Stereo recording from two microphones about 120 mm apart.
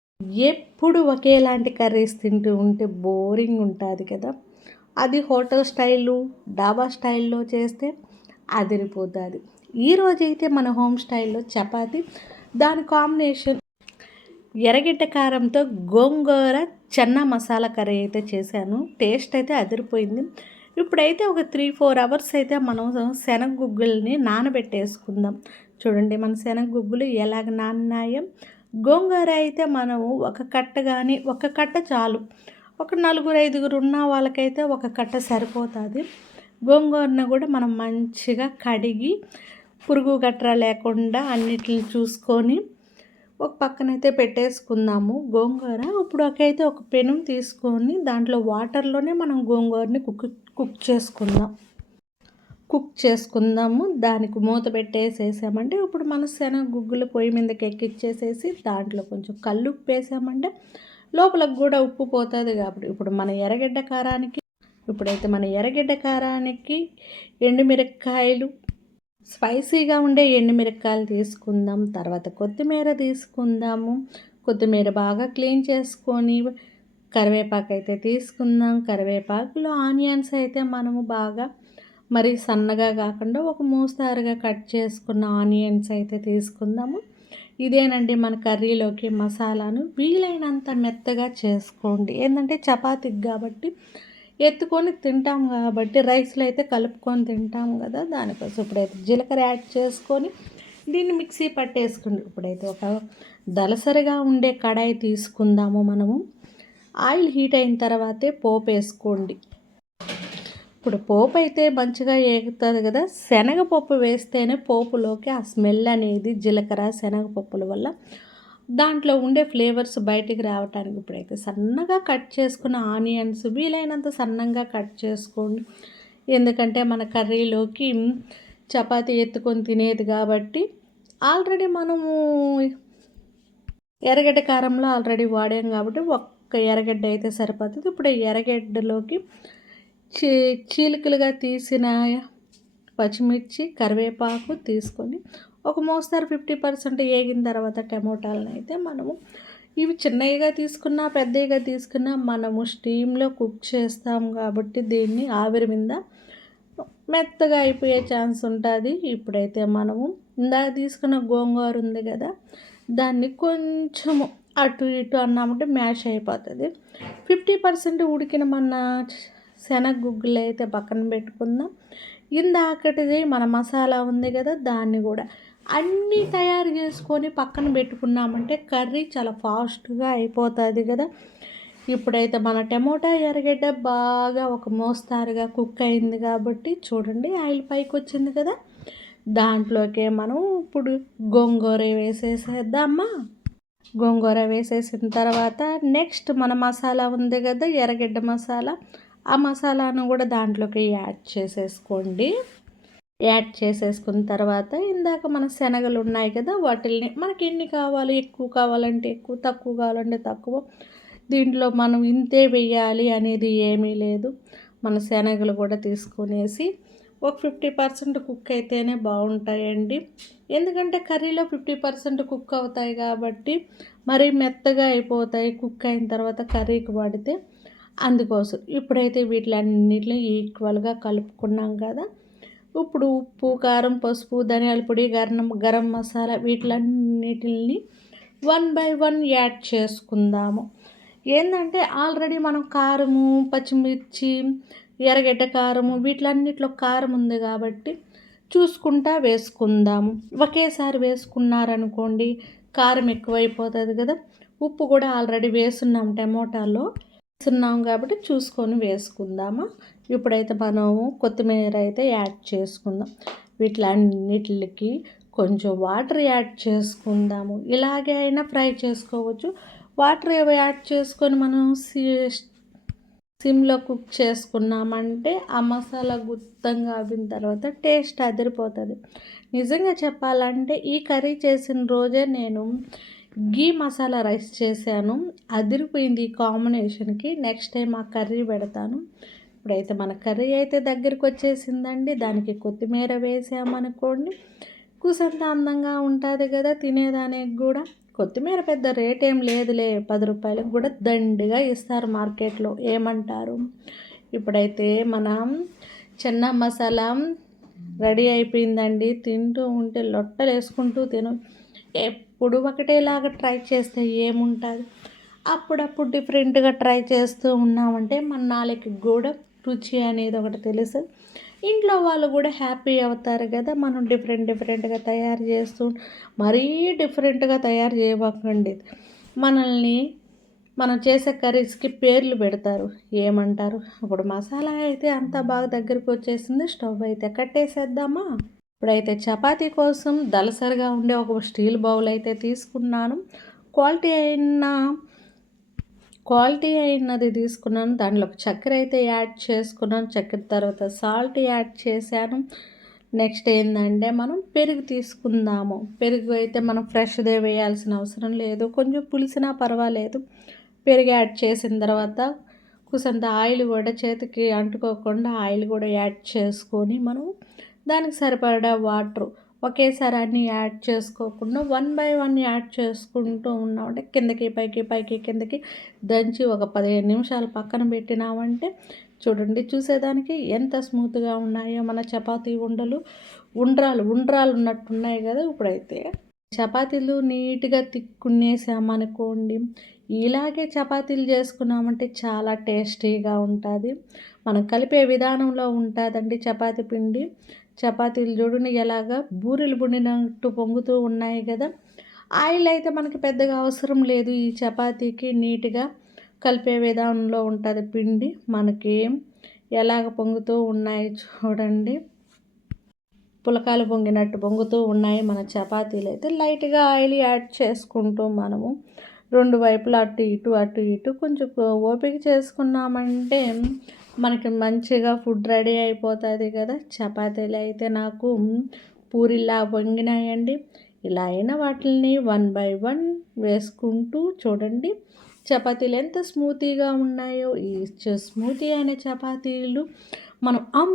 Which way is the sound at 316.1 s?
20° left (ahead or behind).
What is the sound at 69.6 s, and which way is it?
A woman's voice, 35° left (ahead or behind).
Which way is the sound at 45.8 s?
5° left (ahead or behind).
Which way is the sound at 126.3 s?
35° left (ahead or behind).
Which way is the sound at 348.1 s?
35° left (ahead or behind).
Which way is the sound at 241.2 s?
20° left (ahead or behind).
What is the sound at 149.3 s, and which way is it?
Speech, 30° left (ahead or behind).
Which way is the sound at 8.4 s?
25° left (ahead or behind).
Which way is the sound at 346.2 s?
30° left (ahead or behind).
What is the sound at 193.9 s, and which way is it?
Speech, 25° left (ahead or behind).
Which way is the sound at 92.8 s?
35° left (ahead or behind).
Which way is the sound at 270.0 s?
20° left (ahead or behind).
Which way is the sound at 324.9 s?
35° left (ahead or behind).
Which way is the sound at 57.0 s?
20° left (ahead or behind).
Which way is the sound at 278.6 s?
35° left (ahead or behind).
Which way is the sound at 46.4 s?
5° left (ahead or behind).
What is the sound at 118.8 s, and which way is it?
Speech, 45° left (ahead or behind).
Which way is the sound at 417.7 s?
25° left (ahead or behind).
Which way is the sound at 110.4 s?
30° left (ahead or behind).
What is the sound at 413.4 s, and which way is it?
Speech, 35° left (ahead or behind).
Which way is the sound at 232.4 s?
30° left (ahead or behind).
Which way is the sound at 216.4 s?
50° left (ahead or behind).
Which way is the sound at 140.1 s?
25° left (ahead or behind).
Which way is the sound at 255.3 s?
35° left (ahead or behind).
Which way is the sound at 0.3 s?
35° left (ahead or behind).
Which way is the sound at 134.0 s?
40° left (ahead or behind).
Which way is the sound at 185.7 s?
35° left (ahead or behind).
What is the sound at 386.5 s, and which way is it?
A woman's voice, 35° left (ahead or behind).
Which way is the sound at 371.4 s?
35° left (ahead or behind).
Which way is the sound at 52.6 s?
30° left (ahead or behind).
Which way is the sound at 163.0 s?
35° left (ahead or behind).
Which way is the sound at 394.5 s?
30° left (ahead or behind).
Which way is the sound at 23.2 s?
15° left (ahead or behind).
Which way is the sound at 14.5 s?
10° left (ahead or behind).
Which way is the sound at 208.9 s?
40° left (ahead or behind).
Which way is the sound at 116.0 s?
30° left (ahead or behind).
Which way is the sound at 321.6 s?
35° left (ahead or behind).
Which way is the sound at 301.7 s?
35° left (ahead or behind).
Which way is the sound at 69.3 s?
45° left (ahead or behind).